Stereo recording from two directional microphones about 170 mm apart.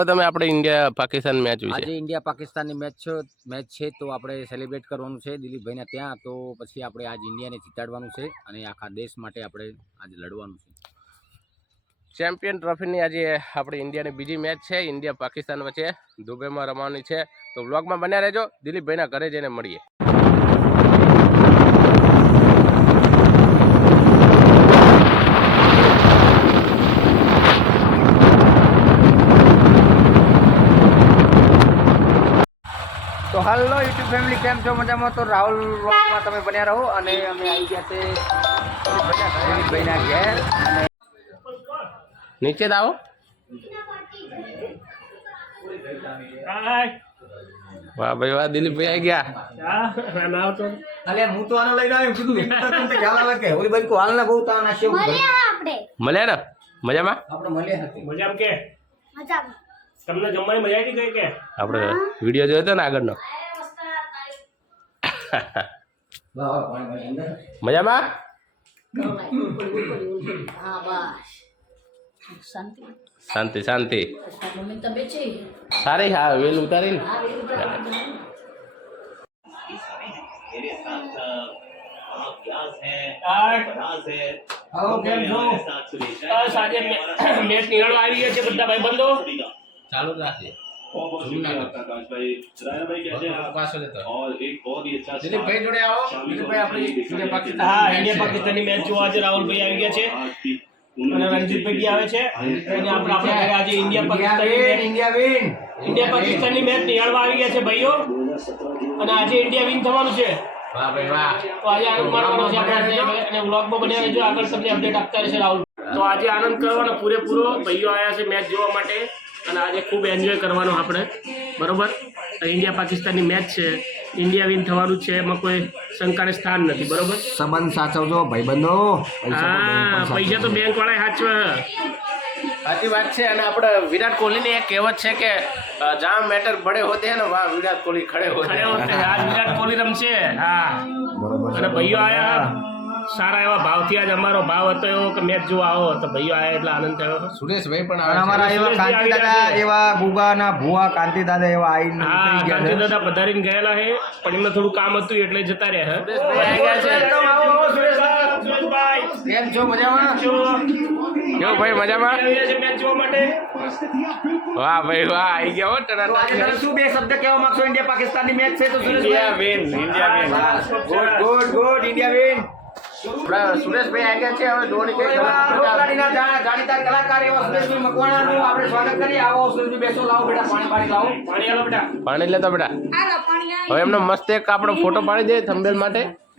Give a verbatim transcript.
તમે આપણે India Pakistan match વિશે આજે ઇન્ડિયા પાકિસ્તાનની મેચ છે મેચ છે તો આપણે સેલિબ્રેટ કરવાનું છે દિલીપભાઈના ત્યાં, તો પછી આપણે આજ ઇન્ડિયાને જીતાડવાનું છે અને આખા દેશ માટે આપણે આજે લડવાનું છે. ચેમ્પિયન ટ્રોફીની આજે આપણે ઇન્ડિયાની બીજી મેચ છે, ઇન્ડિયા પાકિસ્તાન વચ્ચે દુબઈમાં રમવાની છે. તો વ્લોગમાં બન્યા રહેજો, દિલીપભાઈના ઘરે જઈને મળીએ. તો હાલો યુટ્યુબ ફેમિલી, કેમ છો? મજામાં? તો રાહુલ વ્લોગમાં તમે બન્યા રહો અને અમે આવી ગયા છે દિલીપભાઈના ઘેર. નીચે જ આવો. વાહ ભાઈ વાહ, દિલીપભાઈ આવી ગયા. અલે હું તો આને લઈને આવ્યો, કીધું તમને ખ્યાલ આવે કે ઓલી બાજુ હાલના બહુ તાણ આશે. મળ્યા આપણે મળ્યા ને મજામાં? આપણે મળ્યા હતી મજામાં કે મજામાં. તમને જમવાની મજા આવી ગઈ કે? આપણે વિડિયો જોયો હતો ને આગળનો. મજામાં? શાંતિ શાંતિ સારી. હા વેલ ઉતારી ને. મેચ નિહાળો આવી ગયા છે બધા ભાઈ બંધો. चालू रखिए दिलीपભાઈ જોડે આવો. દિલીપભાઈ આપણી ઇન્ડિયા પાકિસ્તાન હા ઇન્ડિયા પાકિસ્તાનની મેચ જોવા આજે રાહુલભાઈ આવી ગયા છે અને રણજીતભાઈ આવે છે અને આપણે આપણે ઘરે આજે India Pakistan India win India પાકિસ્તાનની મેચ નિહાળવા આવી ગયા છે ભાઈઓ, અને આજે ઇન્ડિયા વિન થવાનું છે. વાહ ભાઈ વાહ. તો આજે આનંદ માણવાનો છે આપણે અને વ્લોગમાં બન્યા રહેજો, આગળ તમને અપડેટ આપતા રહેશે રાહુલ. તો આજે આનંદ કરવાનો પૂરેપૂરો. ભાઈઓ આવ્યા છે મેચ જોવા માટે અને આજે ખૂબ એન્જોય કરવાનું આપણે, બરોબર? ઇન્ડિયા પાકિસ્તાનની મેચ છે, ઇન્ડિયા વિન થવાનું છે, એમાં કોઈ શંકાને સ્થાન નથી, બરોબર? સંબંધ સાચવજો ભાઈબંધો. હા પૈસા તો બેંક વાળા સાચવે, સાચી વાત છે. અને આપણે વિરાટ કોહલીની એક કહેવત છે કે જ્યાં મેટર બડે હોતે હે ને વાહ વિરાટ કોહલી ખડે હોતે. ખડે હોતે આજ વિરાટ કોહલી રમશે. હા બરોબર. અને ભાઈઓ આયા સારા એવા ભાવથી. આજ અમારો ભાવ હતો એવો કે મેચ જોવા આવો, તો ભાઈઓ આયા એટલે આનંદ થયો. સુરેશભાઈ પણ અમારા એવા કાંતિ દાદા એવા ગુગાના ભુવા કાંતિ દાદા એવા આવીને હા કાંતિ દાદા પધારીને ગયેલા છે, પણ એમને થોડું કામ હતું એટલે જતા રહ્યા. સુરેશભાઈ આવી ગયા છે. આવો આવો સુરેશભાઈ. સુરેશભાઈ કેમ છો? મજામાં છો? કેવો ભાઈ મજામાં? મેચ જોવા માટે. વાહ ભાઈ વાહ આવી ગયા હો. ટના શું બે શબ્દ કહેવા માંગશો? ઇન્ડિયા પાકિસ્તાનની મેચ છે તો Sureshbhai win. India win. Good good good. India win. Sureshbhai આવ્યા છે. હવે ધોની જાણીતા કલાકાર એવા સુરેશભાઈ મકવાણાનું આપણે સ્વાગત કરીએ. આવો સુરેશભાઈ બેસો. લાવો બેટા પાણી પાણી લાવો. પાણી આલો બેટા. પાણી લેતો બેટા. હવે એમનો મસ્ત એક આપણો ફોટો પાડી દે થંબનેલ માટે.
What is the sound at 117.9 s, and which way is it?
A man's voice, 15° right (ahead or behind).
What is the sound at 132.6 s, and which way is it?
Speech, 15° left (ahead or behind).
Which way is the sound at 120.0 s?
5° right (ahead or behind).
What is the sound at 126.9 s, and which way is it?
Speech, 5° left (ahead or behind).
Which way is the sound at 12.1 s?
5° right (ahead or behind).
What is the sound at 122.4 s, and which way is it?
A man's voice, 20° right (ahead or behind).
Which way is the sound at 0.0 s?
10° right (ahead or behind).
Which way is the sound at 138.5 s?
15° right (ahead or behind).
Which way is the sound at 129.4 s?
15° right (ahead or behind).